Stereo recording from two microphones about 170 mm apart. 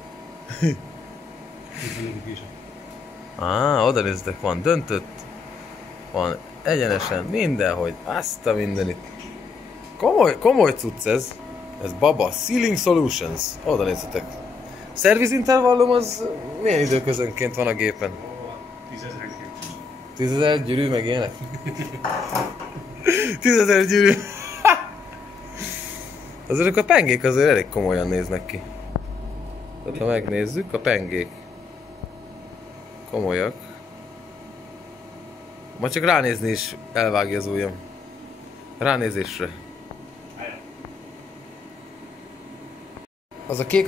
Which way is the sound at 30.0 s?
5° right (ahead or behind).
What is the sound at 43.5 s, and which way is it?
Speech, 10° left (ahead or behind).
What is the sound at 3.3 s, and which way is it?
Speech, centre (ahead or behind).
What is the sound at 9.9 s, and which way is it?
Speech, centre (ahead or behind).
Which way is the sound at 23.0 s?
15° right (ahead or behind).